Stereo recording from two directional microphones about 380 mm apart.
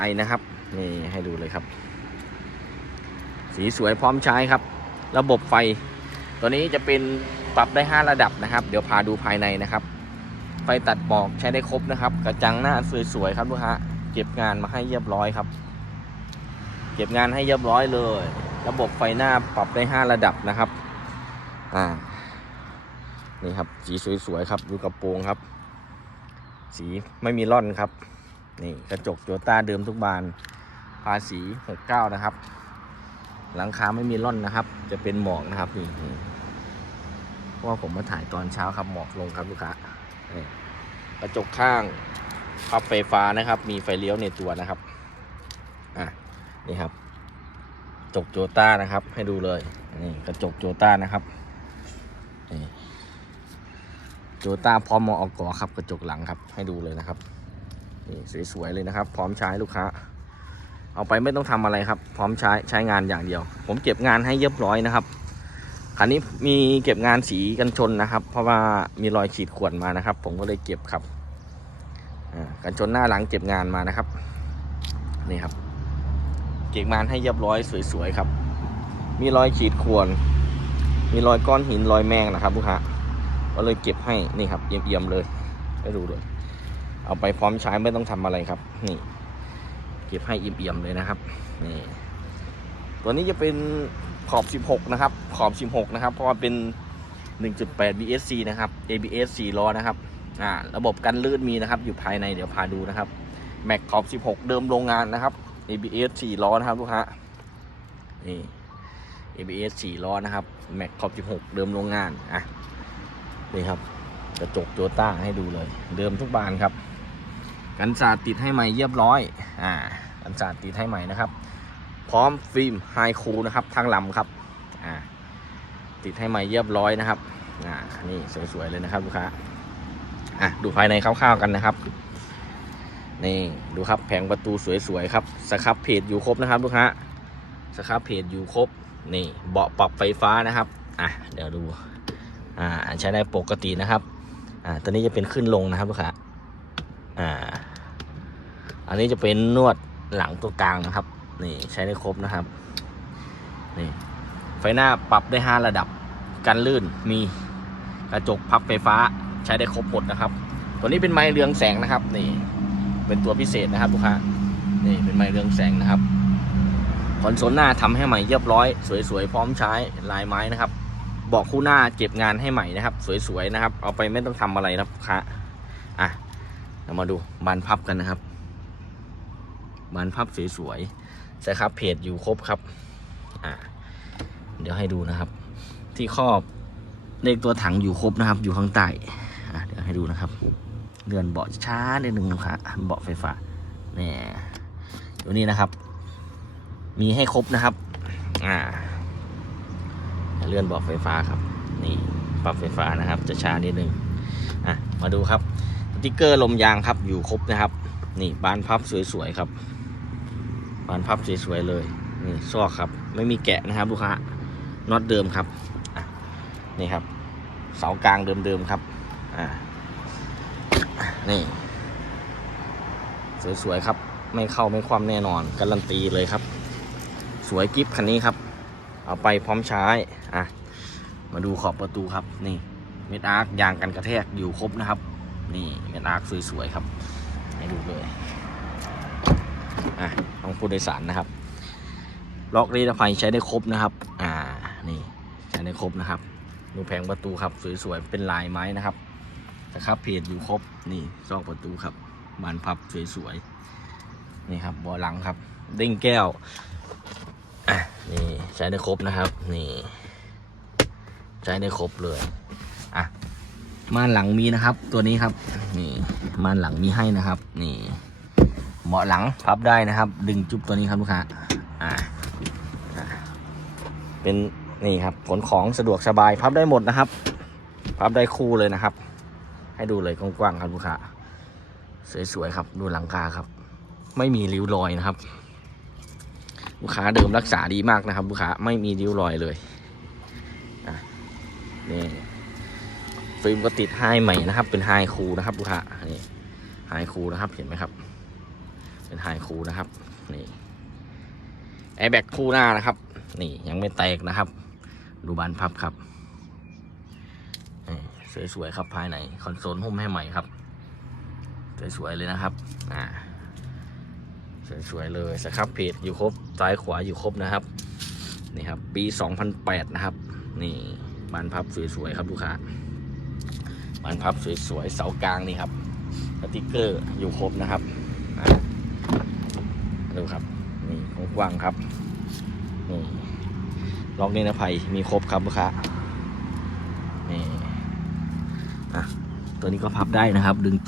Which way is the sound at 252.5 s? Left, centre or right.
Centre.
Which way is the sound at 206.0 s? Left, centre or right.
Centre.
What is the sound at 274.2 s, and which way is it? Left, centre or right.
Speech, centre.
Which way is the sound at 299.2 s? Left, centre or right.
Centre.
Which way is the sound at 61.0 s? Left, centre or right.
Centre.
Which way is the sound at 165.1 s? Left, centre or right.
Centre.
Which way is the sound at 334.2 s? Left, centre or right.
Centre.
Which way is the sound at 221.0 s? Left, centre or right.
Centre.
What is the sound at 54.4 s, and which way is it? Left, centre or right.
Speech, centre.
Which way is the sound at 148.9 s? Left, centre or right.
Centre.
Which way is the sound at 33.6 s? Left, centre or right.
Centre.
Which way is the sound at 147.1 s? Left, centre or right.
Centre.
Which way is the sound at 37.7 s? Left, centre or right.
Centre.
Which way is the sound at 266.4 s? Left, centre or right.
Centre.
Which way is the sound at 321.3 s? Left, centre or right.
Centre.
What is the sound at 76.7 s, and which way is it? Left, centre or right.
Speech, centre.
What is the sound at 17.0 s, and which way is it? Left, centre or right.
Speech, centre.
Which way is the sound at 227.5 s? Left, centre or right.
Centre.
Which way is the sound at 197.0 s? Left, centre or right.
Centre.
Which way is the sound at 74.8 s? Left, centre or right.
Centre.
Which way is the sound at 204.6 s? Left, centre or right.
Centre.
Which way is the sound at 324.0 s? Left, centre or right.
Centre.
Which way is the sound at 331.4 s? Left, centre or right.
Centre.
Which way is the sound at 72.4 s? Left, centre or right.
Centre.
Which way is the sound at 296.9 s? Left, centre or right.
Centre.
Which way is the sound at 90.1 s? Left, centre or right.
Centre.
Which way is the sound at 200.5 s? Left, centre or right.
Centre.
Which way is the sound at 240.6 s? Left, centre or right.
Centre.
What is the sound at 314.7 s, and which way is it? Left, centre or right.
Speech, centre.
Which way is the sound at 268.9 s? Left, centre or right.
Centre.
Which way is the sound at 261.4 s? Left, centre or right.
Centre.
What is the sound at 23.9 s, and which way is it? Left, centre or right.
Speech, right.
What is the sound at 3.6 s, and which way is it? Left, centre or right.
Speech, centre.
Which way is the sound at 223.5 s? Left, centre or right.
Centre.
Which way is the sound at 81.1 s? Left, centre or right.
Centre.